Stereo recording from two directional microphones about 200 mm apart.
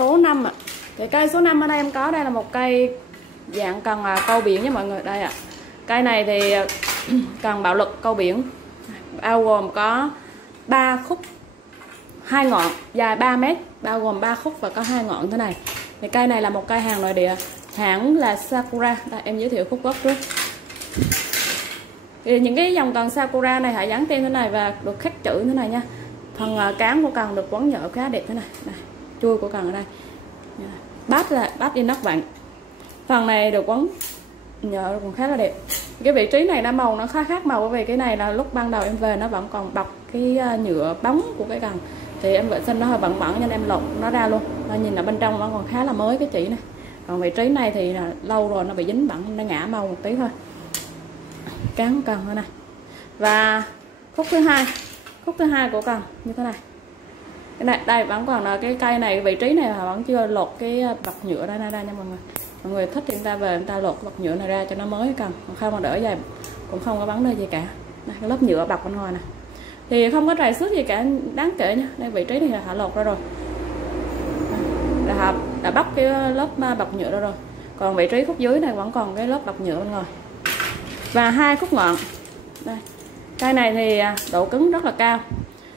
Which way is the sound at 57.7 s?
20° right (ahead or behind).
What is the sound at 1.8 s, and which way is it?
Speech, centre (ahead or behind).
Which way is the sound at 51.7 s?
20° right (ahead or behind).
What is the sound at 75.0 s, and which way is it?
A woman's voice, 10° right (ahead or behind).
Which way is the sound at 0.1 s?
30° left (ahead or behind).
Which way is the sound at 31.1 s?
25° right (ahead or behind).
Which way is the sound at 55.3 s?
20° right (ahead or behind).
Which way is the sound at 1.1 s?
30° left (ahead or behind).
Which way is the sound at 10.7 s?
15° right (ahead or behind).